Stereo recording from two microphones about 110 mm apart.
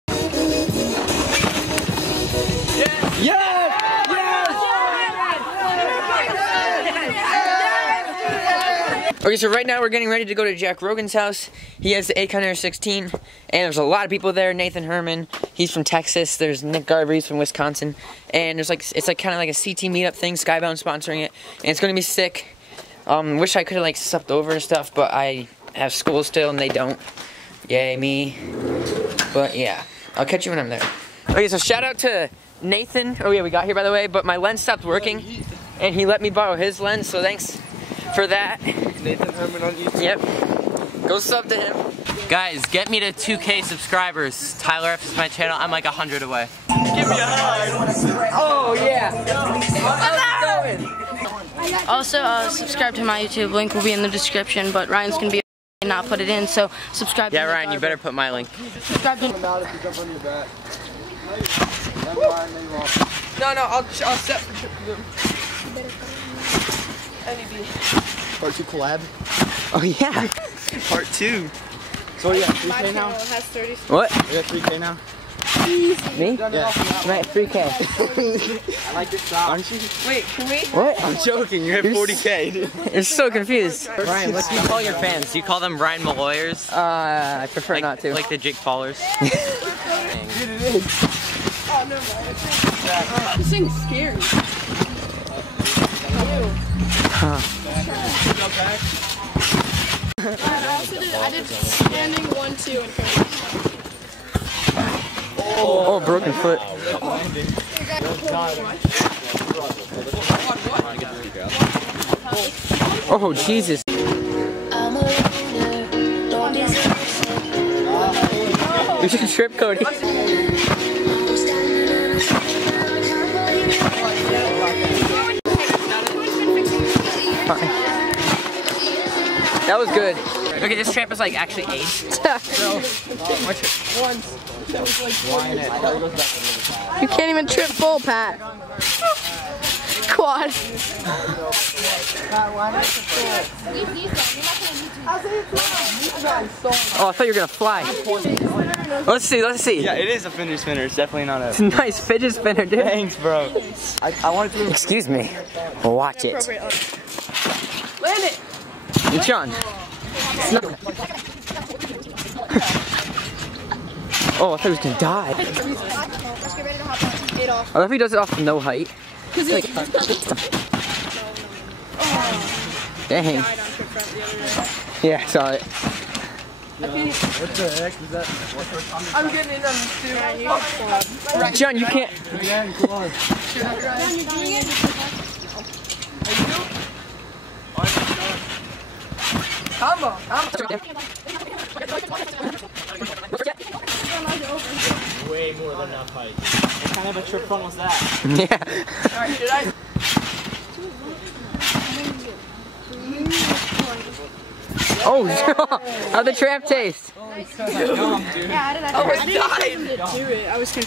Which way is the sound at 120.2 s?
30° left (ahead or behind).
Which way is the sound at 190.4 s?
5° right (ahead or behind).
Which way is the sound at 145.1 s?
15° left (ahead or behind).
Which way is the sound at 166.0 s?
20° right (ahead or behind).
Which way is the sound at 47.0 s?
5° right (ahead or behind).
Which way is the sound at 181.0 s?
35° right (ahead or behind).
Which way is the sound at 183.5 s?
30° right (ahead or behind).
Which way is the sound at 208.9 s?
5° left (ahead or behind).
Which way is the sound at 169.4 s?
45° right (ahead or behind).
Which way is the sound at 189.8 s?
20° right (ahead or behind).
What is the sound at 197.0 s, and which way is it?
Speech, 50° right (ahead or behind).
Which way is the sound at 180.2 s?
55° right (ahead or behind).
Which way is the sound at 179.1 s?
30° right (ahead or behind).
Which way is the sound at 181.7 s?
15° right (ahead or behind).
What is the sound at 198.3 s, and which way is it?
Speech, 5° right (ahead or behind).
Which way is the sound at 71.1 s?
5° right (ahead or behind).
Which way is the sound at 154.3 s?
35° right (ahead or behind).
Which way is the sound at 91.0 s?
10° left (ahead or behind).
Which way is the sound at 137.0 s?
5° right (ahead or behind).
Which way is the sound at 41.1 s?
65° right (ahead or behind).